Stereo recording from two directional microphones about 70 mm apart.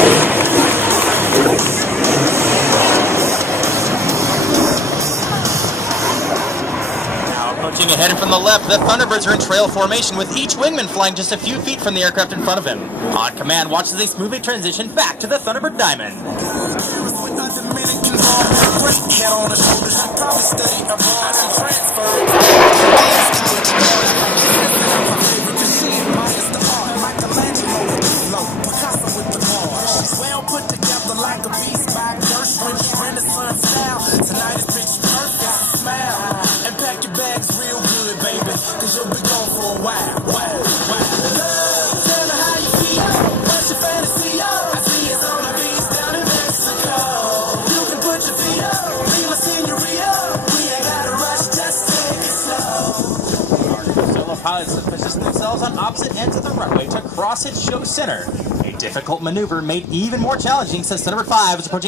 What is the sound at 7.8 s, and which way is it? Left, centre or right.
Speech, right.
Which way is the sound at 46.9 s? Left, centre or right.
Left.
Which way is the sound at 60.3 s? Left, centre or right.
Left.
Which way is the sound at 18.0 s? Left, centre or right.
Right.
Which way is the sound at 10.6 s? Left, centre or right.
Centre.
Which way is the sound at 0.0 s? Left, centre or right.
Right.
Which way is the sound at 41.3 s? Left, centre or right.
Left.